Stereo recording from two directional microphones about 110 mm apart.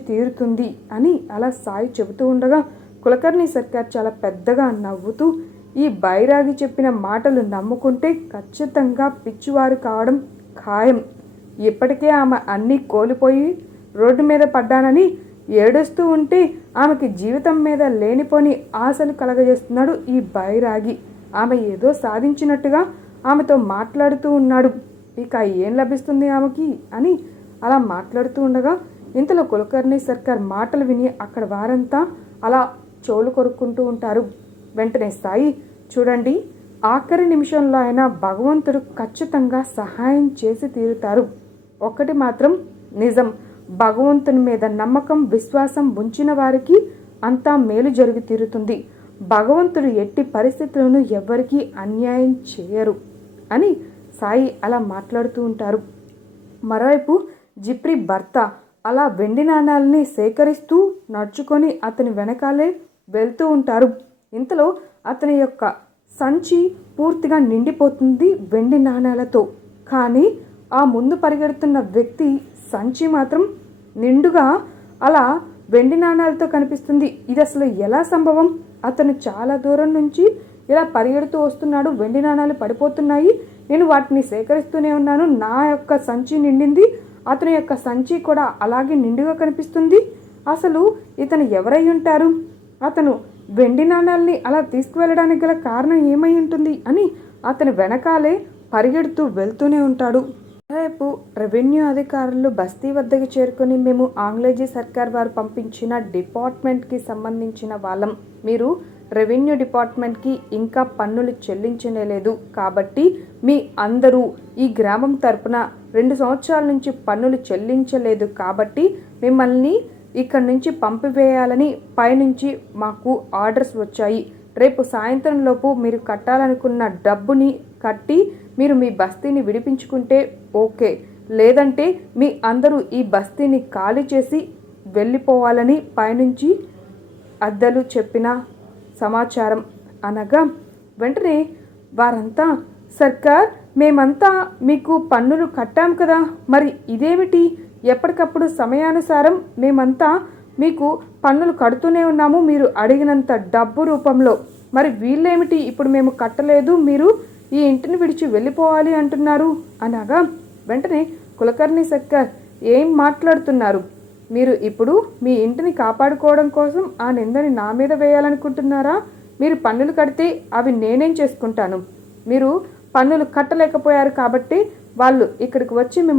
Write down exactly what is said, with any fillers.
తీరుతుంది అని అలా సాయి చెబుతూ ఉండగా కులకర్ణి సర్కార్ చాలా పెద్దగా నవ్వుతూ, ఈ బైరాగి చెప్పిన మాటలు నమ్ముకుంటే ఖచ్చితంగా పిచ్చివారు కావడం ఖాయం. ఇప్పటికే ఆమె అన్నీ కోల్పోయి రోడ్డు మీద పడ్డానని ఏడుస్తూ ఉంటే ఆమెకి జీవితం మీద లేనిపోని ఆశలు కలగజేస్తున్నాడు ఈ బైరాగి. ఆమె ఏదో సాధించినట్టుగా ఆమెతో మాట్లాడుతూ ఉన్నాడు. ఇక ఏం లభిస్తుంది ఆమెకి అని అలా మాట్లాడుతూ ఉండగా ఇంతలో కులకర్ణి సర్కార్ మాటలు విని అక్కడ వారంతా అలా చెవులు కొరుక్కుంటూ ఉంటారు. వెంటనే సాయి, చూడండి, ఆఖరి నిమిషంలో అయినా భగవంతుడు ఖచ్చితంగా సహాయం చేసి తీరుతారు. ఒక్కటి మాత్రం నిజం, భగవంతుని మీద నమ్మకం విశ్వాసం ఉంచిన వారికి అంతా మేలు జరిగి తీరుతుంది. భగవంతుడు ఎట్టి పరిస్థితులను ఎవ్వరికీ అన్యాయం చేయరు అని సాయి అలా మాట్లాడుతూ ఉంటారు. మరోవైపు జిప్రి భర్త అలా వెండి నాణాలని సేకరిస్తూ నడుచుకొని అతని వెనకాలే వెళ్తూ ఉంటారు. ఇంతలో అతని యొక్క సంచి పూర్తిగా నిండిపోతుంది వెండి నాణాలతో. కానీ ఆ ముందు పరిగెడుతున్న వ్యక్తి సంచి మాత్రం నిండుగా అలా వెండి నాణాలతో కనిపిస్తుంది. ఇది అసలు ఎలా సంభవం? అతను చాలా దూరం నుంచి ఇలా పరిగెడుతూ వస్తున్నాడు, వెండి నాణాలు పడిపోతున్నాయి, నేను వాటిని సేకరిస్తూనే ఉన్నాను, నా యొక్క సంచి నిండింది, అతని యొక్క సంచి కూడా అలాగే నిండుగా కనిపిస్తుంది. అసలు ఇతను ఎవరై ఉంటారు? అతను వెండి నాణాలని అలా తీసుకువెళ్ళడానికి గల కారణం ఏమై ఉంటుంది అని అతని వెనకాలే పరిగెడుతూ వెళ్తూనే ఉంటాడు. రేపు రెవెన్యూ అధికారులు బస్తీ వద్దకు చేరుకొని, మేము ఆంగ్లేజీ సర్కార్ వారు పంపించిన డిపార్ట్మెంట్కి సంబంధించిన వాళ్ళం, మీరు రెవెన్యూ డిపార్ట్మెంట్కి ఇంకా పన్నులు చెల్లించలేదు కాబట్టి మీ అందరూ ఈ గ్రామం తరపున రెండు సంవత్సరాల నుంచి పన్నులు చెల్లించలేదు కాబట్టి మిమ్మల్ని ఇక్కడి నుంచి పంపివేయాలని పైనుంచి మాకు ఆర్డర్స్ వచ్చాయి. రేపు సాయంత్రం లోపు మీరు కట్టాలనుకున్న డబ్బుని కట్టి మీరు మీ బస్తీని విడిపించుకుంటే ఓకే, లేదంటే మీ అందరూ ఈ బస్తీని ఖాళీ చేసి వెళ్ళిపోవాలని పైనుంచి అద్దెలు చెప్పిన సమాచారం అనగా వెంటనే వారంతా, సర్కార్ మేమంతా మీకు పన్నులు కట్టాం కదా, మరి ఇదేమిటి? ఎప్పటికప్పుడు సమయానుసారం మేమంతా మీకు పన్నులు కడుతూనే ఉన్నాము, మీరు అడిగినంత డబ్బు రూపంలో, మరి వీళ్ళేమిటి ఇప్పుడు మేము కట్టలేదు, మీరు ఈ ఇంటిని విడిచి వెళ్ళిపోవాలి అంటున్నారు అనగా వెంటనే కులకర్ణి సర్కార్, ఏం మాట్లాడుతున్నారు మీరు? ఇప్పుడు మీ ఇంటిని కాపాడుకోవడం కోసం ఆ నిందని నా మీద వేయాలనుకుంటున్నారా? మీరు పన్నులు కడితే అవి నేనేం చేసుకుంటాను, మీరు పన్నులు కట్టలేకపోయారు కాబట్టి వాళ్ళు ఇక్కడికి వచ్చి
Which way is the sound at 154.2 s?
10° left (ahead or behind).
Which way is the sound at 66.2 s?
20° left (ahead or behind).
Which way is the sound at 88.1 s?
15° left (ahead or behind).